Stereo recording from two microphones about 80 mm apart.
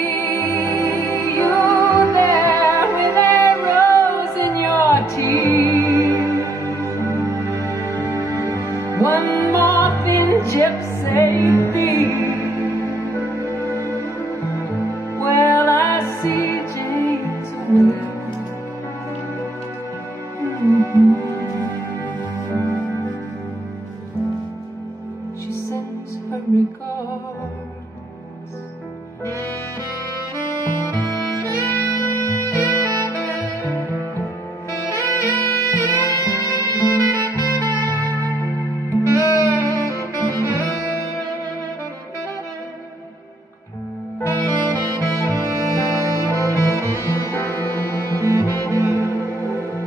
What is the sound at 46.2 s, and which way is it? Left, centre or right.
Music, left.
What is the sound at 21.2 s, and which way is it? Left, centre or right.
Music, left.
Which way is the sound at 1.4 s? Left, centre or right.
Left.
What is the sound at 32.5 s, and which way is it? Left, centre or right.
Saxophone, left.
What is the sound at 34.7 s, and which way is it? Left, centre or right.
Saxophone, left.